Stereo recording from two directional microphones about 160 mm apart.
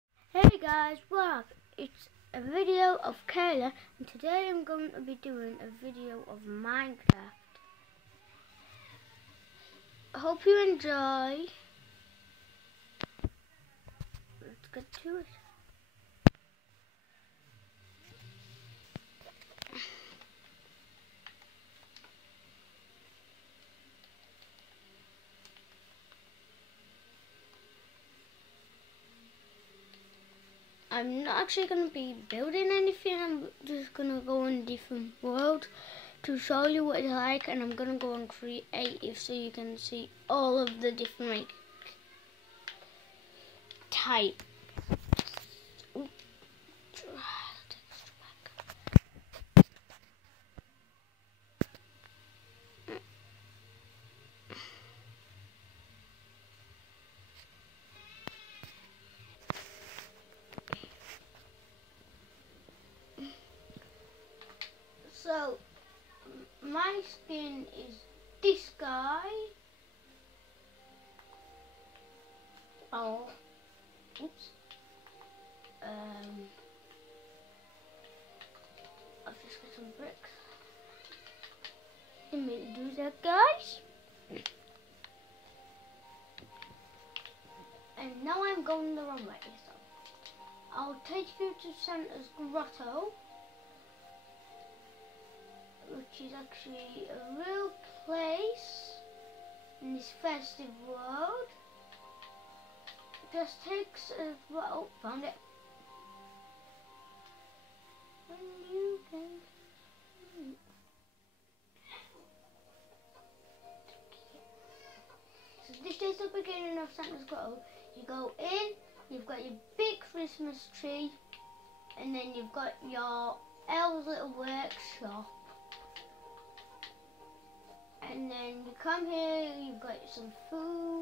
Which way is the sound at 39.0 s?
25° left (ahead or behind).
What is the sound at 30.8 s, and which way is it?
Speech, 20° left (ahead or behind).